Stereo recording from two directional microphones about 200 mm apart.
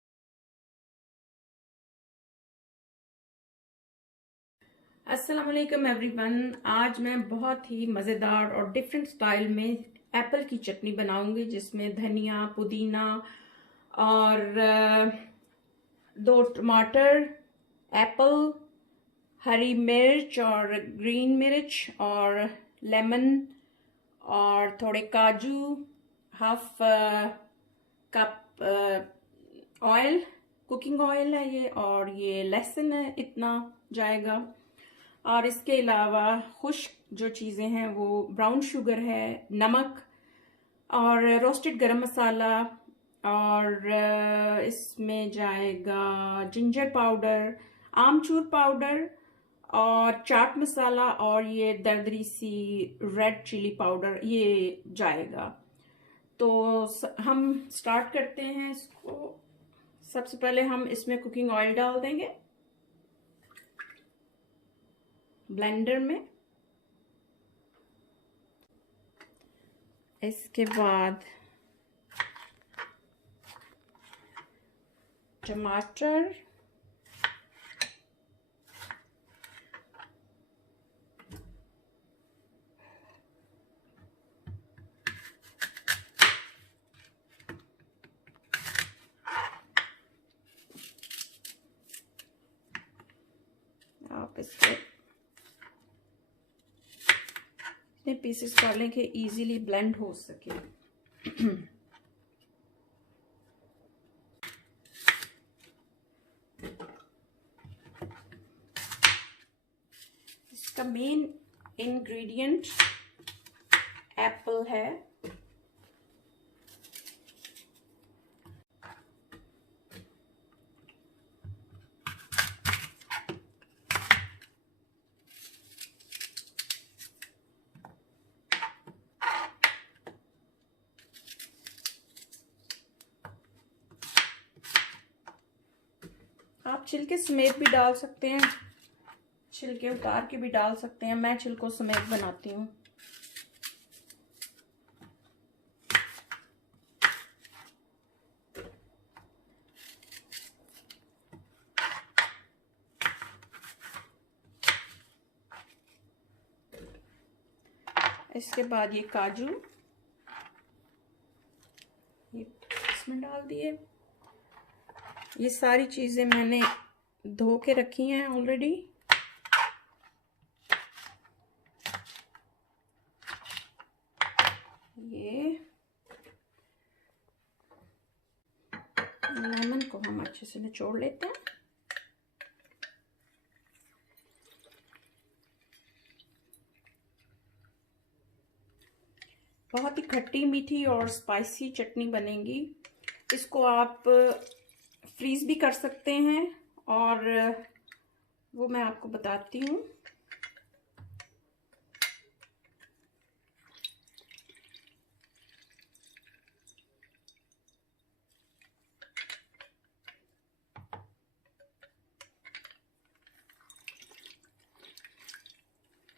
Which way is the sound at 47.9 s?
35° left (ahead or behind).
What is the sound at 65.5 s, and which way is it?
Speech, 40° left (ahead or behind).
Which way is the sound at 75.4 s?
40° left (ahead or behind).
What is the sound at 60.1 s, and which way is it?
Speech, 40° left (ahead or behind).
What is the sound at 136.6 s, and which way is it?
Speech, 45° left (ahead or behind).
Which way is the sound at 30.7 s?
40° left (ahead or behind).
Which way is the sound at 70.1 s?
40° left (ahead or behind).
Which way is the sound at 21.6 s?
40° left (ahead or behind).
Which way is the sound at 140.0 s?
45° left (ahead or behind).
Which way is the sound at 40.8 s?
35° left (ahead or behind).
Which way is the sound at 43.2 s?
35° left (ahead or behind).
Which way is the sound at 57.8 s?
45° left (ahead or behind).